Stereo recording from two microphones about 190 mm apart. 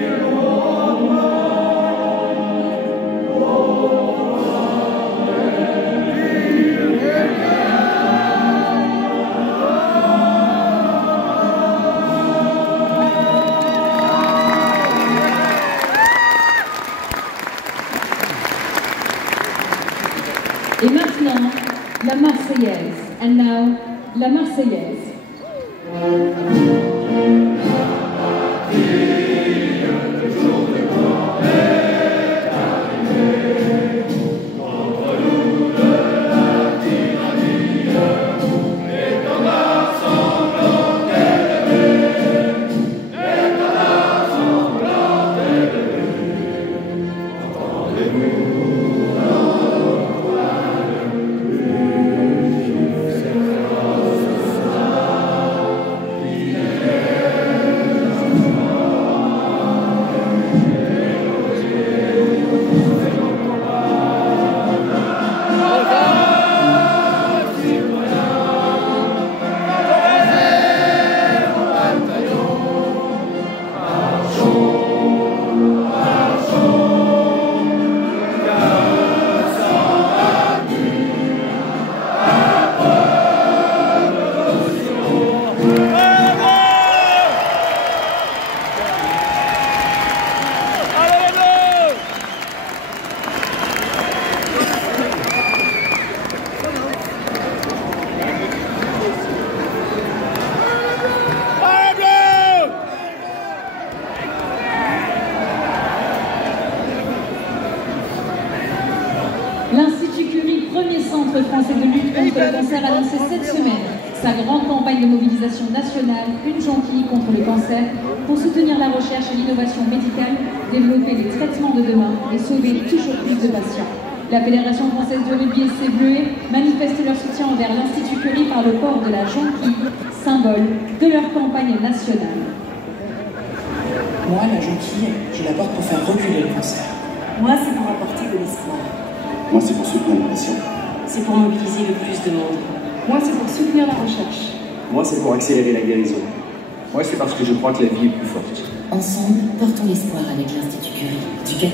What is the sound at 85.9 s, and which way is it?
Music, 45° left (ahead or behind).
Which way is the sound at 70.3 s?
Centre (ahead or behind).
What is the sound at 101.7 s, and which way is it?
Crowd, 45° left (ahead or behind).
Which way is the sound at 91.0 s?
45° left (ahead or behind).